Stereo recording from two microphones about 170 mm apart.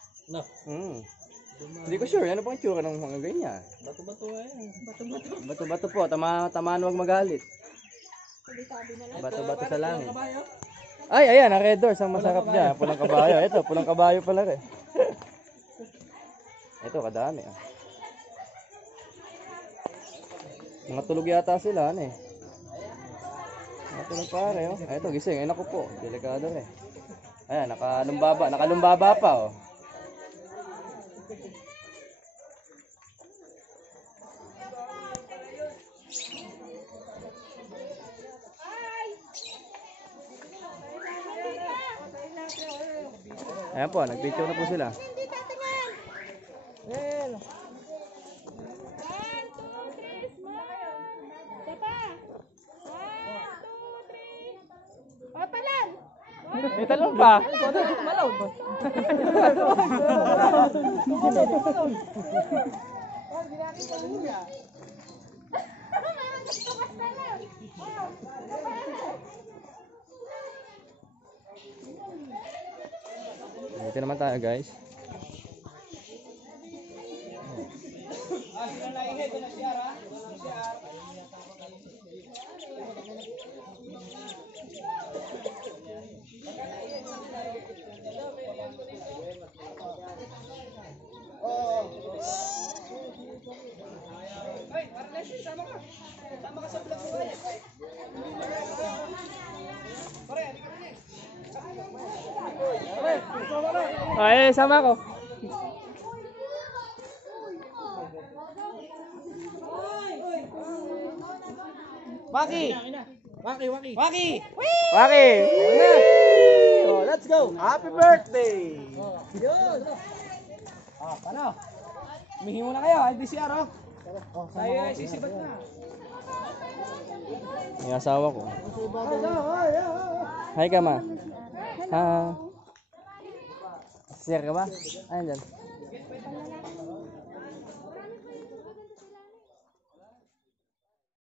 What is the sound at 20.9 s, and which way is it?
Speech, 10° right (ahead or behind).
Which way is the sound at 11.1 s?
20° right (ahead or behind).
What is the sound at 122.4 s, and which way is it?
A woman's voice, 25° left (ahead or behind).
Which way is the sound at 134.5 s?
20° left (ahead or behind).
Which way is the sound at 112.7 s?
35° right (ahead or behind).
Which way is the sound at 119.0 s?
75° left (ahead or behind).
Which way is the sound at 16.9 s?
10° right (ahead or behind).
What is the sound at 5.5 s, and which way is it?
Speech, centre (ahead or behind).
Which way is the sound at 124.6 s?
65° left (ahead or behind).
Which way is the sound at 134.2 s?
10° left (ahead or behind).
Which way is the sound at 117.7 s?
Centre (ahead or behind).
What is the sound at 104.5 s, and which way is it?
Speech, 20° left (ahead or behind).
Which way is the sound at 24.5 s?
15° right (ahead or behind).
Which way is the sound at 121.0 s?
20° left (ahead or behind).